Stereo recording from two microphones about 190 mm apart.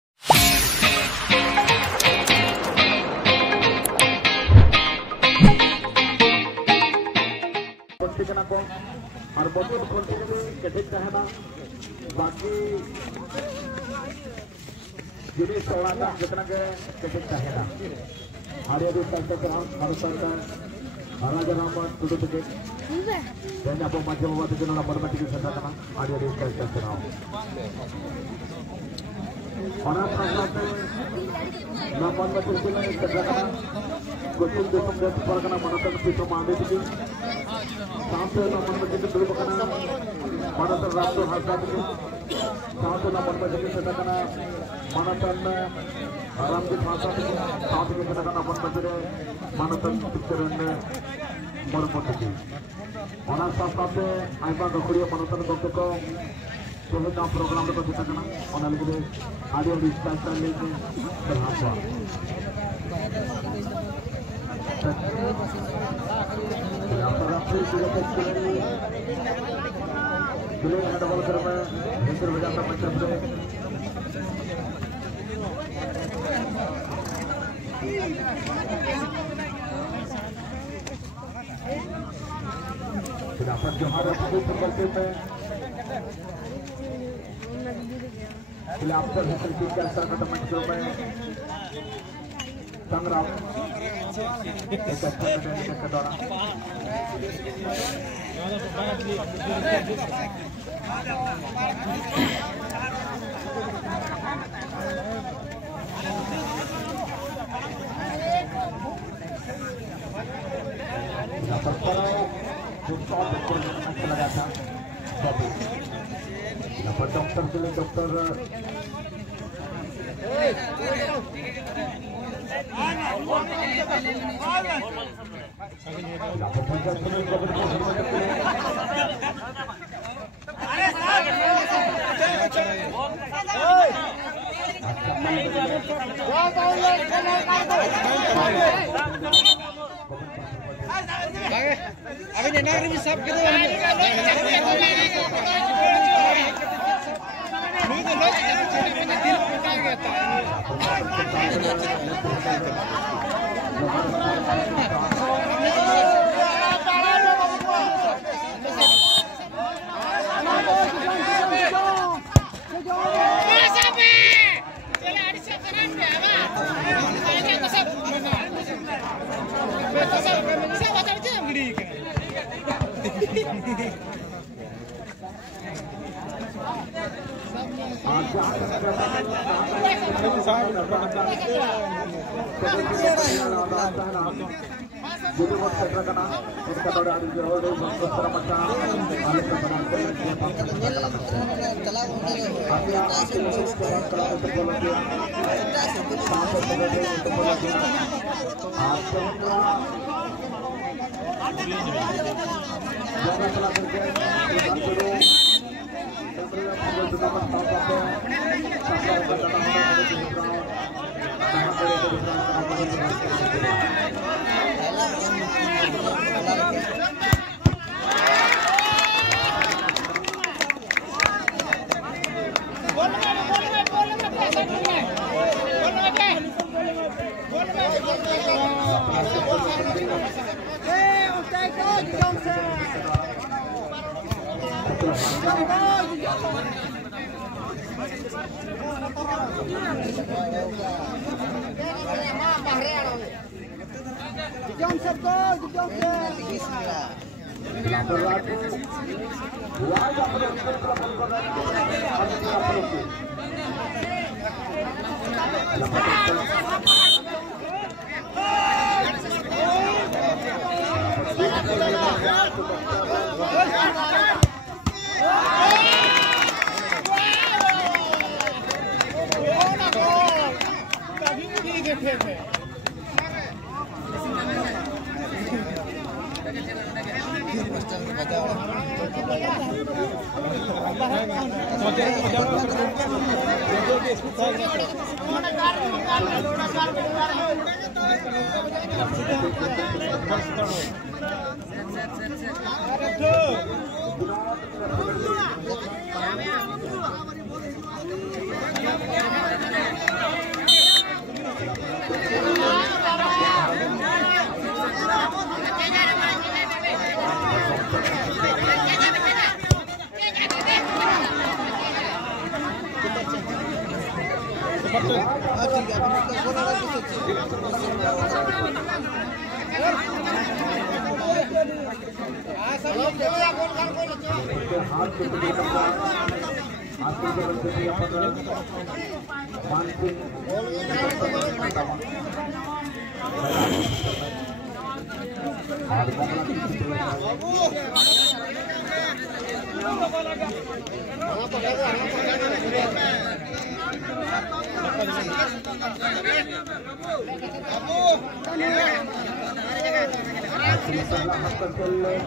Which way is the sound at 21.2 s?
35° left (ahead or behind).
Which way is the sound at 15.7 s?
30° left (ahead or behind).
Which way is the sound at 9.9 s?
40° left (ahead or behind).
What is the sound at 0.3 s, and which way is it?
Music, centre (ahead or behind).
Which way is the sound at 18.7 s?
40° left (ahead or behind).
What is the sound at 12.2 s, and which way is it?
Speech, 40° left (ahead or behind).